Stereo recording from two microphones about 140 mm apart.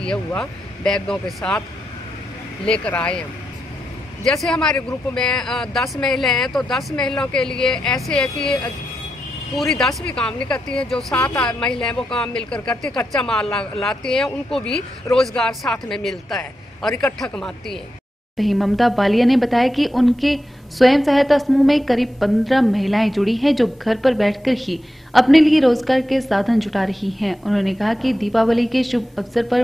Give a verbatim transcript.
ये हुआ बैगों के साथ लेकर आए हम। जैसे हमारे ग्रुप में दस महिलाएं हैं तो दस महिलाओं के लिए ऐसे है कि पूरी दस भी काम नहीं करती हैं, जो सात महिलाएं वो काम मिलकर करती हैं, कच्चा माल ला, लाती हैं, उनको भी रोजगार साथ में मिलता है और इकट्ठा कमाती हैं। वहीं ममता बालिया ने बताया कि उनके स्वयं सहायता समूह में करीब पंद्रह महिलाएं जुड़ी हैं जो घर पर बैठकर ही अपने लिए रोजगार के साधन जुटा रही हैं। उन्होंने कहा कि दीपावली के शुभ अवसर पर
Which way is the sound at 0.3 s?
5° left (ahead or behind).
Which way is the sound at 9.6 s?
5° left (ahead or behind).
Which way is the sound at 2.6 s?
10° left (ahead or behind).